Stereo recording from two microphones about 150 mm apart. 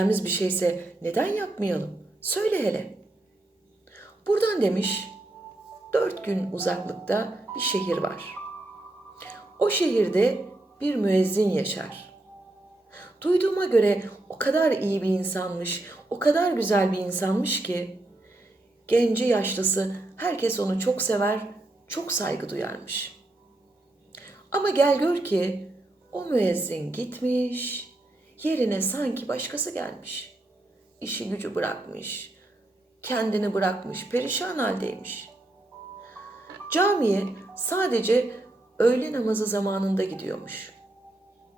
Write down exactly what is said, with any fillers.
bir şeyse neden yapmayalım? Söyle hele. Buradan demiş, dört gün uzaklıkta bir şehir var. O şehirde bir müezzin yaşar. Duyduğuma göre o kadar iyi bir insanmış, o kadar güzel bir insanmış ki, genci yaşlısı herkes onu çok sever, çok saygı duyarmış. Ama gel gör ki o müezzin gitmiş, yerine sanki başkası gelmiş. İşi gücü bırakmış, kendini bırakmış, perişan haldeymiş. Camiye sadece öğle namazı zamanında gidiyormuş.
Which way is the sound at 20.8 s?
15° left (ahead or behind).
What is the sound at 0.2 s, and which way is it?
A woman's voice, 15° left (ahead or behind).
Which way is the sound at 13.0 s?
10° left (ahead or behind).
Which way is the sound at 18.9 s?
10° left (ahead or behind).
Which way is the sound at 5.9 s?
15° left (ahead or behind).